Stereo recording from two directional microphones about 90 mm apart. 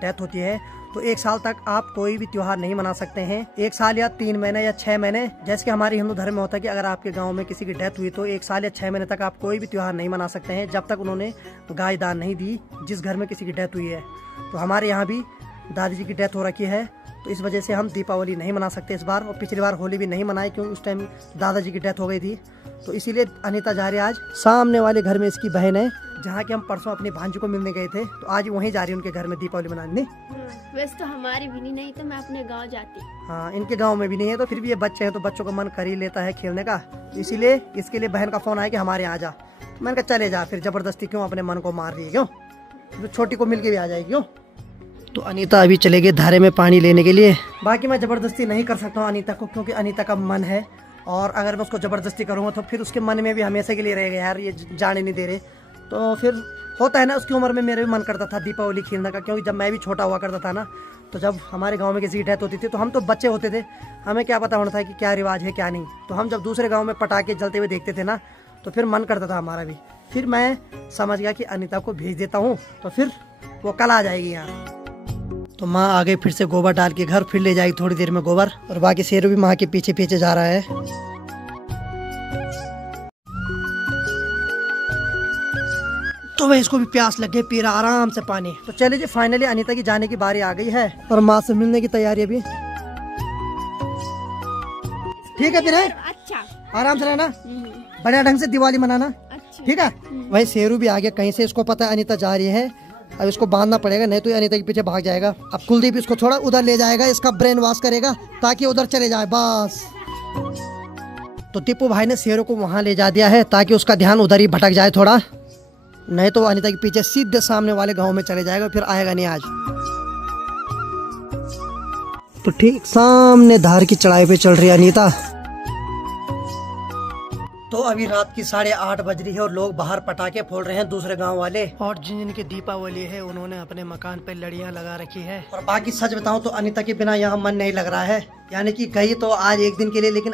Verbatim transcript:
Death होती है तो एक साल तक आप कोई भी त्योहार नहीं मना सकते हैं। एक साल या तीन महीने या छह महीने, जैसे कि हमारे हिंदू धर्म में होता है कि अगर आपके गांव में किसी की डेथ हुई तो एक साल या छह महीने तक आप कोई भी त्योहार नहीं मना सकते हैं जब तक उन्होंने गाय दान नहीं दी जिस घर में किसी की डेथ हुई है। तो हमारे यहाँ भी दादी जी की डेथ हो रखी है तो इस वजह से हम दीपावली नहीं मना सकते इस बार, और पिछली बार होली भी नहीं मनाई क्योंकि उस टाइम दादाजी की डेथ हो गई थी। तो इसीलिए अनीता जा रही है आज सामने वाले घर में, इसकी बहन है जहाँ के हम परसों अपनी भांजी को मिलने गए थे, तो आज वहीं जा रही है उनके घर में दीपावली मनाने। वैसे तो हमारी भी नहीं, नहीं तो मैं अपने गांव जाती। हाँ, इनके गांव में भी नहीं है तो फिर भी ये बच्चे हैं तो बच्चों का मन कर ही लेता है खेलने का, इसीलिए इसके लिए बहन का फोन आया कि हमारे यहाँ जा। तो मैंने कहा चले जा, फिर जबरदस्ती क्यों अपने मन को मार रही है, क्यों तो छोटी को मिल के भी आ जाएगी क्यों। तो अनीता अभी चले गए धारे में पानी लेने के लिए। बाकी मैं जबरदस्ती नहीं कर सकता हूँ अनीता को क्योंकि अनीता का मन है, और अगर मैं उसको जबरदस्ती करूँगा तो फिर उसके मन में भी हमेशा के लिए रहेगा यार ये जाने नहीं दे रहे। तो फिर होता है ना, उसकी उम्र में मेरे भी मन करता था दीपावली खेलने का, क्योंकि जब मैं भी छोटा हुआ करता था ना तो जब हमारे गांव में किसी की डेथ होती थी तो हम तो बच्चे होते थे, हमें क्या पता होना था कि क्या रिवाज है क्या नहीं। तो हम जब दूसरे गांव में पटाखे जलते हुए देखते थे ना तो फिर मन करता था हमारा भी। फिर मैं समझ गया कि अनीता को भेज देता हूँ तो फिर वो कल आ जाएगी यहाँ। तो माँ आ गई फिर से गोबर डाल के घर, फिर ले जाएगी थोड़ी देर में गोबर, और बाकी शेरू भी माँ के पीछे पीछे जा रहा है। तो वह इसको भी प्यास लग गई, पी रहा आराम से पानी। तो चलिए जी फाइनली अनीता की जाने की बारी आ गई है और माँ से मिलने की तैयारी अभी। ठीक है फिर है, अच्छा आराम से रहना, बढ़िया ढंग से दिवाली मनाना, अच्छा ठीक है। वही शेरू भी आ गया कहीं से, इसको पता है अनीता जा रही है, अब इसको बांधना पड़ेगा नहीं तो अनीता के पीछे भाग जाएगा। अब कुलदीप इसको थोड़ा उधर ले जाएगा, इसका ब्रेन वॉश करेगा ताकि उधर चले जाए बस। तो टीपू भाई ने शेरू को वहाँ ले जा दिया है ताकि उसका ध्यान उधर ही भटक जाए थोड़ा, नहीं तो अनीता के पीछे सीधे सामने वाले गांव में चले जाएगा, फिर आएगा नहीं आज। तो ठीक सामने धार की चढ़ाई पे चल रही है अनीता। तो अभी रात की साढ़े आठ बज रही है और लोग बाहर पटाखे फोड़ रहे हैं दूसरे गांव वाले, और जिन जिन की दीपावली है उन्होंने अपने मकान पे लड़ियां लगा रखी है। और बाकी सच बताऊं तो अनीता के बिना यहाँ मन नहीं लग रहा है, यानी कि गई तो आज एक दिन के लिए लेकिन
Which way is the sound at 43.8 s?
55° left (ahead or behind).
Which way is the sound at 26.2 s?
25° left (ahead or behind).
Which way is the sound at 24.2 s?
Centre (ahead or behind).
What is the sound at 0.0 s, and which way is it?
Speech, 30° left (ahead or behind).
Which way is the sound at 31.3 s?
90° left.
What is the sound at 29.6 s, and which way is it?
Speech, 40° left (ahead or behind).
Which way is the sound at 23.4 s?
35° left (ahead or behind).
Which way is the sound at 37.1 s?
35° left (ahead or behind).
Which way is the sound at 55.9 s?
55° left (ahead or behind).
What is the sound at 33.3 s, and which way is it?
Speech, 30° left (ahead or behind).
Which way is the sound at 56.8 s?
30° left (ahead or behind).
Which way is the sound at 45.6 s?
Centre (ahead or behind).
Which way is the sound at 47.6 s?
25° left (ahead or behind).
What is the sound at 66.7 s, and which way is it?
Speech, 30° left (ahead or behind).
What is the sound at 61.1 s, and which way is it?
Speech, 40° left (ahead or behind).